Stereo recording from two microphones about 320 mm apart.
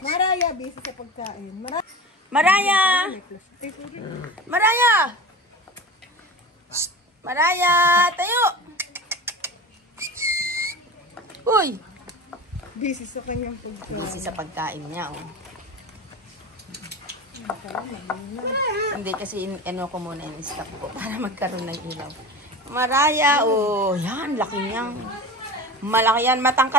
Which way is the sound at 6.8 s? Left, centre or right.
Centre.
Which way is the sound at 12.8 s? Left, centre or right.
Left.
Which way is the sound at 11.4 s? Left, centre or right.
Centre.